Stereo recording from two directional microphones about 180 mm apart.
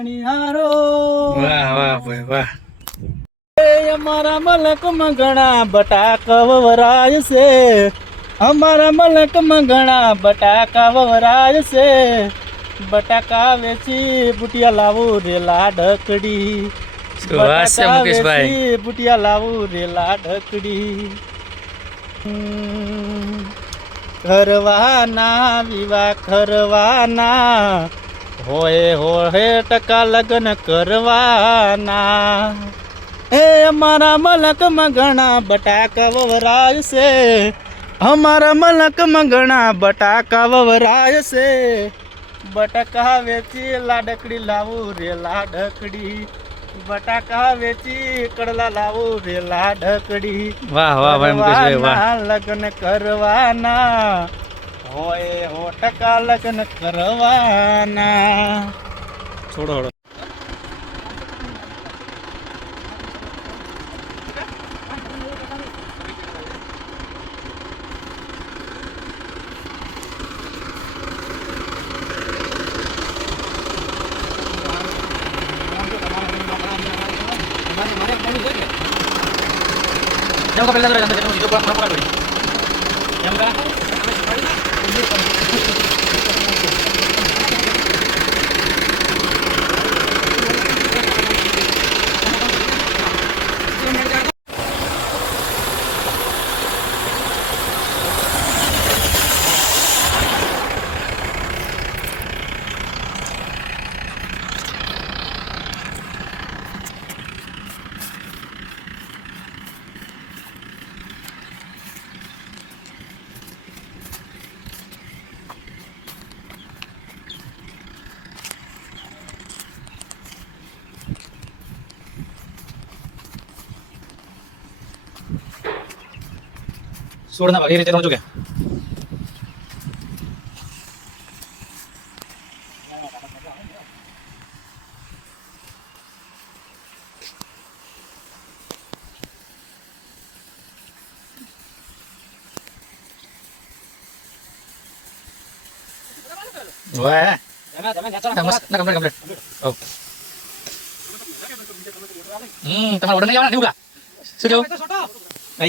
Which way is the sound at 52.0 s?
10° left (ahead or behind).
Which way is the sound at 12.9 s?
30° left (ahead or behind).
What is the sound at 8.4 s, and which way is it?
Speech, 20° left (ahead or behind).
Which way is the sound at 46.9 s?
5° left (ahead or behind).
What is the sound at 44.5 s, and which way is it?
Speech, centre (ahead or behind).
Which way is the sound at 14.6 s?
35° left (ahead or behind).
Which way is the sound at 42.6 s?
10° left (ahead or behind).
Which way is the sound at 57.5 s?
70° left (ahead or behind).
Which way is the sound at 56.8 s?
25° left (ahead or behind).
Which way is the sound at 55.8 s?
15° left (ahead or behind).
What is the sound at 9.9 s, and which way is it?
Speech, 30° left (ahead or behind).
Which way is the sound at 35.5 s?
45° left (ahead or behind).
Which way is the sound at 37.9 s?
25° left (ahead or behind).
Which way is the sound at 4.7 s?
30° left (ahead or behind).